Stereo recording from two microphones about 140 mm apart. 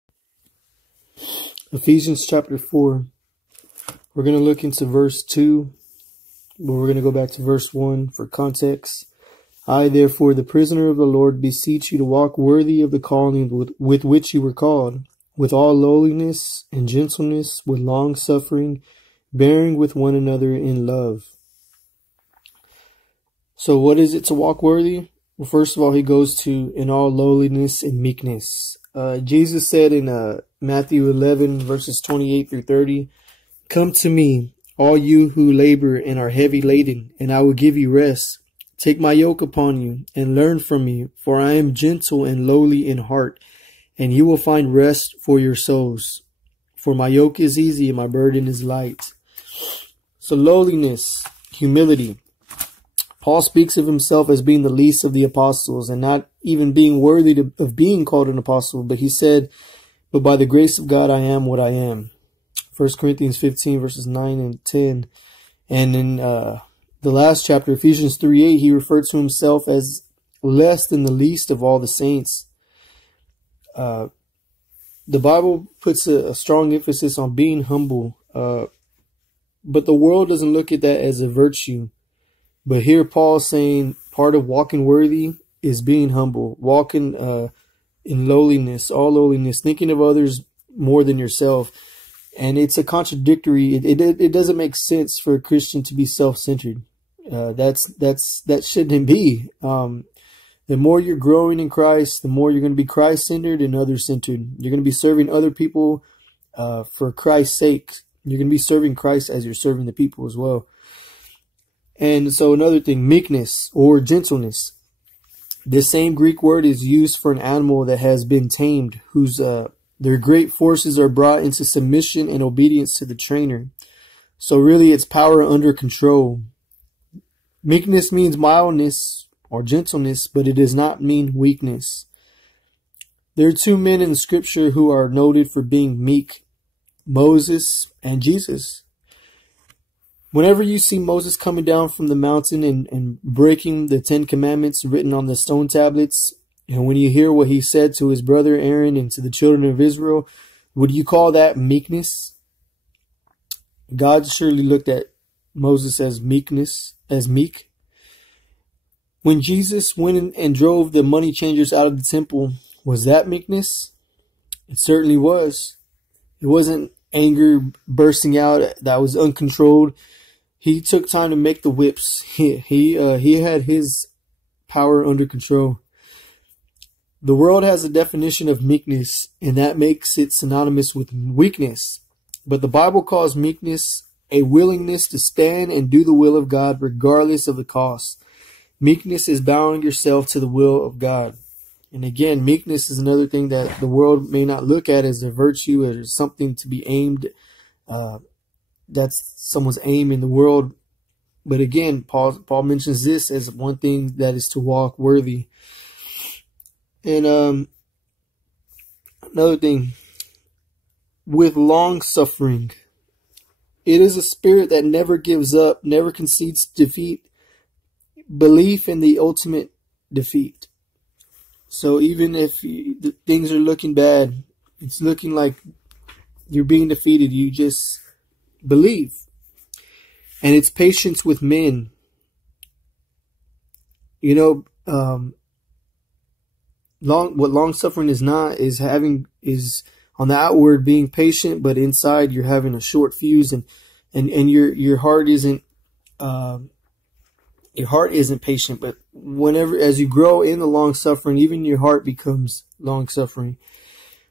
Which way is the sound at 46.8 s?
50° left (ahead or behind).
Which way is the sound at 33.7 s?
65° left (ahead or behind).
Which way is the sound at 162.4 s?
30° left (ahead or behind).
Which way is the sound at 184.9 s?
35° left (ahead or behind).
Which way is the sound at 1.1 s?
30° left (ahead or behind).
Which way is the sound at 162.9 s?
40° left (ahead or behind).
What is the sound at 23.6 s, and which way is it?
Speech, 40° left (ahead or behind).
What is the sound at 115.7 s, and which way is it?
Speech, 35° left (ahead or behind).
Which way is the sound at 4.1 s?
35° left (ahead or behind).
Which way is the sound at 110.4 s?
35° left (ahead or behind).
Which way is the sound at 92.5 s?
30° left (ahead or behind).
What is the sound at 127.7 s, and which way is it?
Speech, 35° left (ahead or behind).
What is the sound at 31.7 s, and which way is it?
Speech, 40° left (ahead or behind).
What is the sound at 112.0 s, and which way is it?
Speech, 40° left (ahead or behind).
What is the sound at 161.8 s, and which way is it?
Speech, 40° left (ahead or behind).